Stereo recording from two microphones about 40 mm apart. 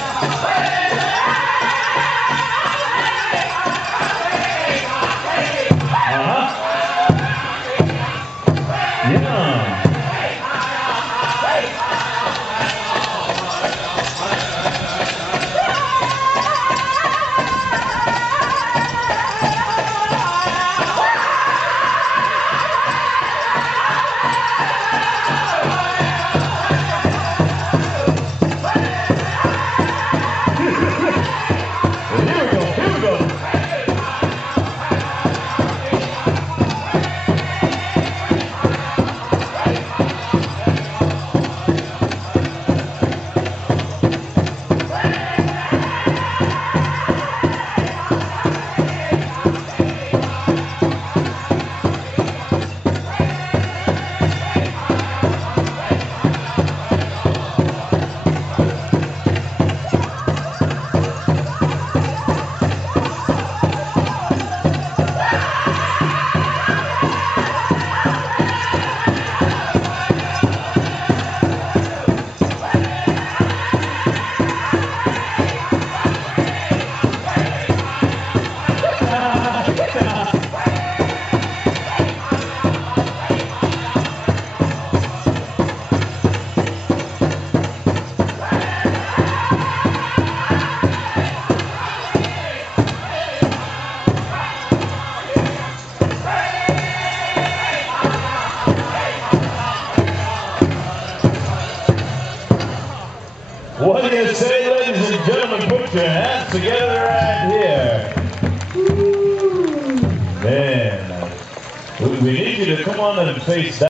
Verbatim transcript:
What do you say, ladies and gentlemen? Put your hands together right here. Man, we need you to come on and face that.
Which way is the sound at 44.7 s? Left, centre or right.
Centre.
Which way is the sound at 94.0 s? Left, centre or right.
Centre.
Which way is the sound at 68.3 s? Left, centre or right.
Centre.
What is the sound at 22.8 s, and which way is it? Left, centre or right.
Music, centre.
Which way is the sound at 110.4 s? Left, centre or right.
Centre.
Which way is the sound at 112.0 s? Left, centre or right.
Centre.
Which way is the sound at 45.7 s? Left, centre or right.
Centre.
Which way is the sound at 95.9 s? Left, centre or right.
Centre.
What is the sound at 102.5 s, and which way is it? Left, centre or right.
Music, right.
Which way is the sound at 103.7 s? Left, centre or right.
Centre.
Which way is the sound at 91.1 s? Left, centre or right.
Centre.